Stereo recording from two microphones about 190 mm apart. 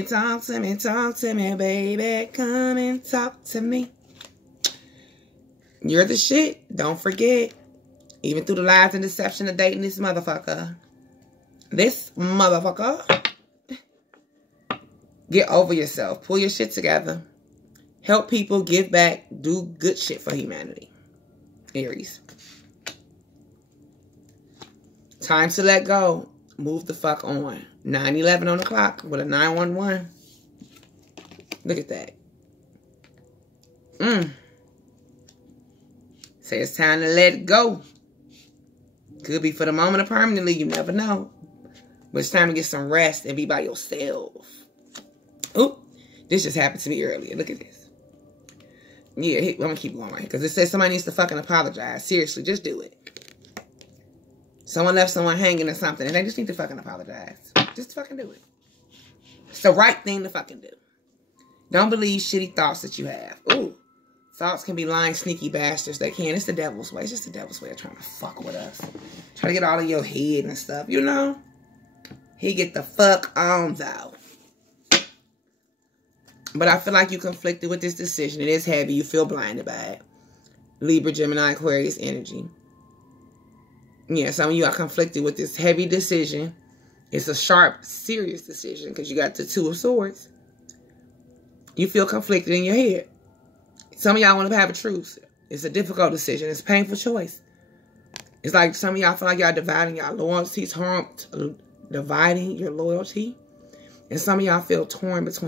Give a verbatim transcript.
Talk to me, talk to me, baby. Come and talk to me. You're the shit. Don't forget. Even through the lies and deception of dating this motherfucker. This motherfucker. Get over yourself. Pull your shit together. Help people. Give back. Do good shit for humanity. Aries. Time to let go. Move the fuck on. nine eleven on the clock with a nine one one. Look at that. Mm. Say it's time to let it go. Could be for the moment or permanently. You never know. But it's time to get some rest and be by yourself. Oop. This just happened to me earlier. Look at this. Yeah, I'm going to keep going right here. Because it says somebody needs to fucking apologize. Seriously, just do it. Someone left someone hanging or something, and they just need to fucking apologize. Just fucking do it. It's the right thing to fucking do. Don't believe shitty thoughts that you have. Ooh. Thoughts can be lying, sneaky bastards. They can. It's the devil's way. It's just the devil's way of trying to fuck with us. Try to get all in your head and stuff, you know? He get the fuck on, though. But I feel like you're conflicted with this decision. It is heavy. You feel blinded by it. Libra, Gemini, Aquarius energy. Yeah, some of you are conflicted with this heavy decision. It's a sharp, serious decision because you got the Two of Swords. You feel conflicted in your head. Some of y'all want to have a truce. It's a difficult decision. It's a painful choice. It's like some of y'all feel like y'all dividing your loyalties, dividing your loyalty. And some of y'all feel torn between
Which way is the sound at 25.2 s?
25° right (ahead or behind).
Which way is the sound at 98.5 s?
20° right (ahead or behind).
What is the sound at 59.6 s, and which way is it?
Speech, 20° right (ahead or behind).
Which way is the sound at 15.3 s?
20° right (ahead or behind).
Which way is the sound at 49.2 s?
20° right (ahead or behind).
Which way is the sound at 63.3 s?
15° right (ahead or behind).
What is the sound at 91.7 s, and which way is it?
Speech, 20° right (ahead or behind).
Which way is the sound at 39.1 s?
20° right (ahead or behind).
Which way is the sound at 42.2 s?
25° right (ahead or behind).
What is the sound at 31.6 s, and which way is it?
Speech, 25° right (ahead or behind).